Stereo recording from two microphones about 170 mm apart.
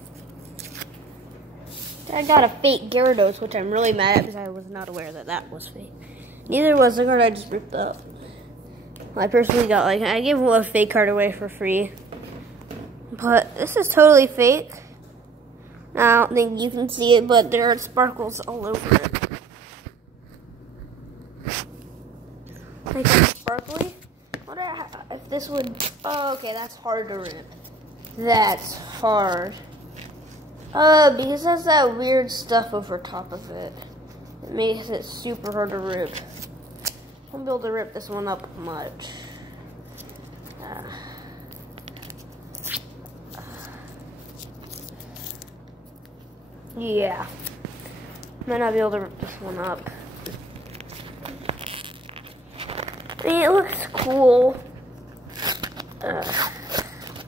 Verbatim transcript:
I got a fake Gyarados, which I'm really mad at because I was not aware that that was fake. Neither was the card I just ripped up. Well, I personally got, like, I gave a fake card away for free. But this is totally fake. I don't think you can see it, but there are sparkles all over it. Like, sparkly? What if this would... Oh, okay, that's hard to rip. That's hard. Uh, because it has that weird stuff over top of it. It makes it super hard to rip. I won't be able to rip this one up much. Uh, yeah. Might not be able to rip this one up. I mean, it looks cool. Uh,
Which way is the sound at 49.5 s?
15° right (ahead or behind).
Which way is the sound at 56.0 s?
20° right (ahead or behind).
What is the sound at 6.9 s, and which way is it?
A woman's voice, 30° right (ahead or behind).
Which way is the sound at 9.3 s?
10° right (ahead or behind).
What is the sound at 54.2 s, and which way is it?
Speech, 10° right (ahead or behind).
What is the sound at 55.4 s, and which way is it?
Biting, 25° right (ahead or behind).